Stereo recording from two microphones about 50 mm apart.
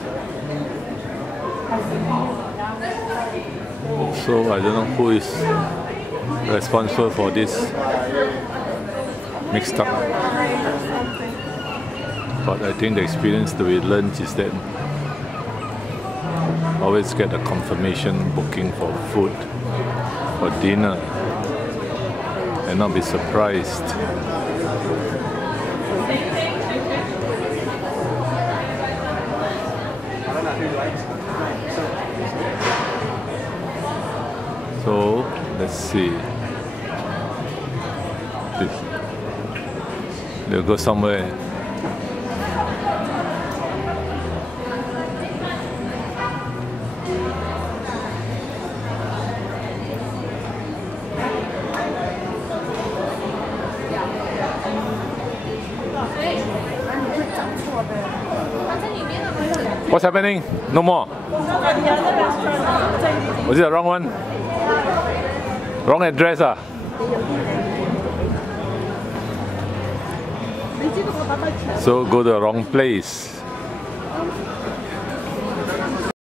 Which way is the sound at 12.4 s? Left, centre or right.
Centre.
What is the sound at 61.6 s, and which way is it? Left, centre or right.
Speech, right.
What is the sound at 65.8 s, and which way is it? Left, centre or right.
Speech, centre.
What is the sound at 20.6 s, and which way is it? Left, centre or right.
Speech, centre.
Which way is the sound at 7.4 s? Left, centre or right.
Centre.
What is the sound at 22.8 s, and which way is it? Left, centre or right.
Speech, centre.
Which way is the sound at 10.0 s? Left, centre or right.
Right.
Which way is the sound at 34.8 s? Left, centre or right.
Centre.